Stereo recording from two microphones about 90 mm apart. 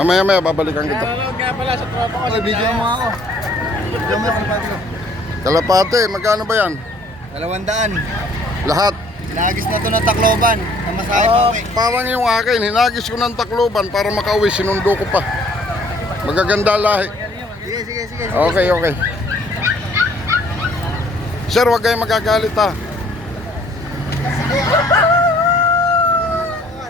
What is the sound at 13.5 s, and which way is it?
Speech, centre (ahead or behind).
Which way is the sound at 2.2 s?
70° right (ahead or behind).